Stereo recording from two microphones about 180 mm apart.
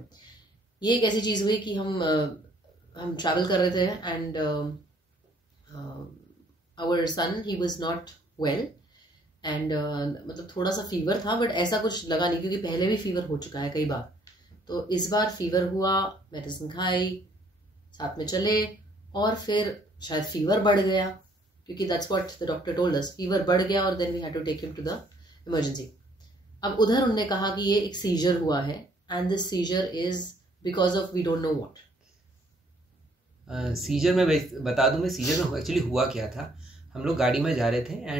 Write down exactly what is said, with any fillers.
ये एक ऐसी चीज़ हुई कि हम हम ट्रैवल कर रहे थे and our sun he was not well and मतलब थोड़ा सा फीवर था, बट ऐसा कुछ लगा नहीं क्योंकि पहले भी फीवर हो चुका है कई बार। तो इस बार फीवर हुआ, मेडिसिन खाई, साथ में चले और फिर शायद फीवर बढ़ गया क्योंकि that's what the doctor told us, fever बढ़ गया और then we had to take him to the emergency. अब उधर उन्होंने कहा कि ये एक सीजर हुआ है and this scissor is because of we don't know what. Scissor में बता दूं मैं, सीजर में एक्चुअली हुआ क्या था, हम लोग गाड़ी में जा रहे थे एंड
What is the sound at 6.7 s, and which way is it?
Speech, 25° left (ahead or behind).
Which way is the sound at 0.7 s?
25° left (ahead or behind).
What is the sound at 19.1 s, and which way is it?
A woman's voice, 25° left (ahead or behind).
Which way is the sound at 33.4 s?
5° right (ahead or behind).